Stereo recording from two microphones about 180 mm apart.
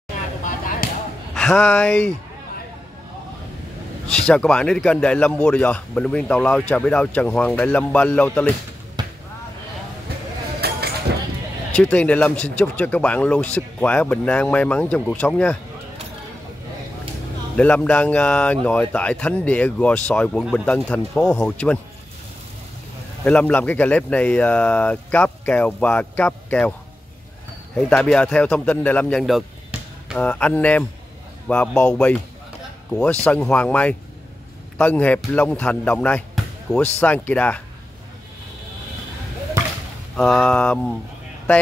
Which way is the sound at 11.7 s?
5° left (ahead or behind).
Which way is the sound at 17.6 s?
5° left (ahead or behind).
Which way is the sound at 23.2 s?
5° left (ahead or behind).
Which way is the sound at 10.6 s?
60° right (ahead or behind).